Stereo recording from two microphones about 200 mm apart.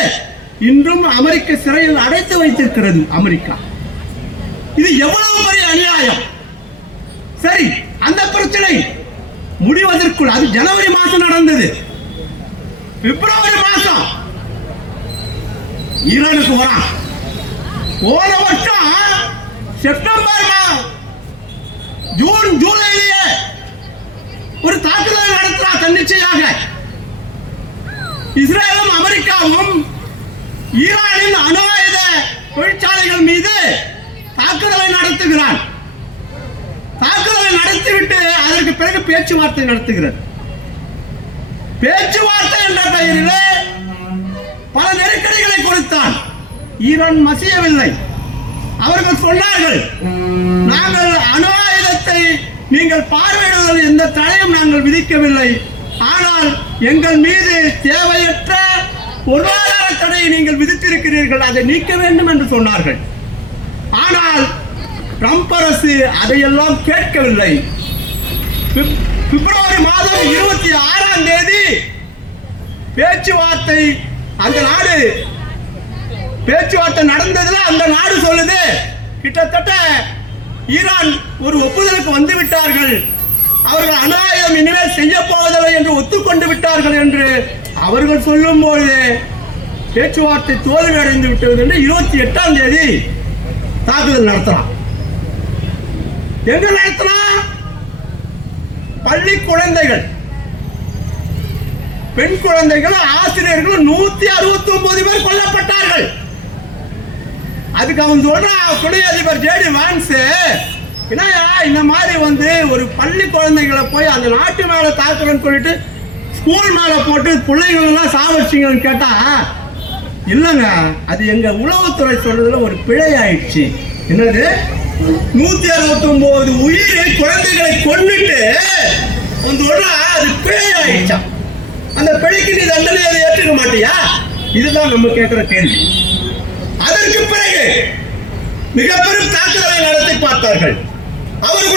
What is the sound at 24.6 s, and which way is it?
A man's voice, 50° left (ahead or behind).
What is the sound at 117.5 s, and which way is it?
A man's voice, 50° left (ahead or behind).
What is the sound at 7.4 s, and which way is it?
A woman's voice, 50° left (ahead or behind).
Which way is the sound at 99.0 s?
50° left (ahead or behind).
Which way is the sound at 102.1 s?
50° left (ahead or behind).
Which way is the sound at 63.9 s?
50° left (ahead or behind).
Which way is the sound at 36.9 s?
50° left (ahead or behind).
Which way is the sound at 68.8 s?
55° left (ahead or behind).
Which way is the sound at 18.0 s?
50° left (ahead or behind).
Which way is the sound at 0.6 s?
50° left (ahead or behind).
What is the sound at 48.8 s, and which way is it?
A man's voice, 50° left (ahead or behind).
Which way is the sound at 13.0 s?
55° left (ahead or behind).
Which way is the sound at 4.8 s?
50° left (ahead or behind).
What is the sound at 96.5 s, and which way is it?
A man's voice, 50° left (ahead or behind).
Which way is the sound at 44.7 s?
50° left (ahead or behind).